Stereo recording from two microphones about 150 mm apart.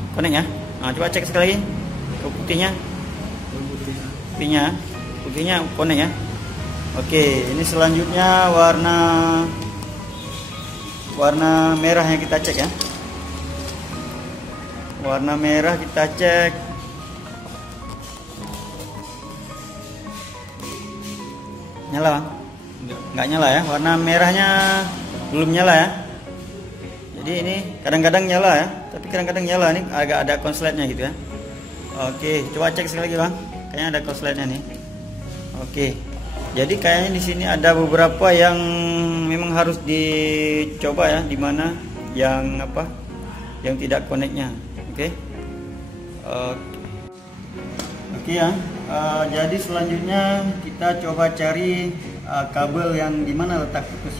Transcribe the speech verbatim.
Connect ya. Nah, coba cek sekali lagi. Putihnya. Putihnya. Putihnya connect ya. Oke, ini selanjutnya warna warna merahnya kita cek ya. Warna merah kita cek. Nyala Bang? Enggak. Enggak nyala ya. Warna merahnya belum nyala ya. Jadi ini kadang-kadang nyala ya, tapi kadang-kadang nyala, nih agak ada konsletnya gitu ya. Oke, coba cek sekali lagi Bang. Kayaknya ada konsletnya nih. Oke. Jadi kayaknya di sini ada beberapa yang memang harus dicoba ya, dimana yang apa? Yang tidak connectnya. Oke. Uh, Oke ya. Uh, jadi selanjutnya kita coba cari uh, kabel yang dimana letak putus.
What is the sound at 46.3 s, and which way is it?
A man's voice, 10° right (ahead or behind).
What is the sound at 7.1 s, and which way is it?
Speech, 20° right (ahead or behind).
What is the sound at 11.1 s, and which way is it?
Speech, 20° right (ahead or behind).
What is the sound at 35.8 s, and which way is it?
Speech, 25° right (ahead or behind).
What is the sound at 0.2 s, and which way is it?
Speech, 10° right (ahead or behind).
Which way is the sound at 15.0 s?
20° right (ahead or behind).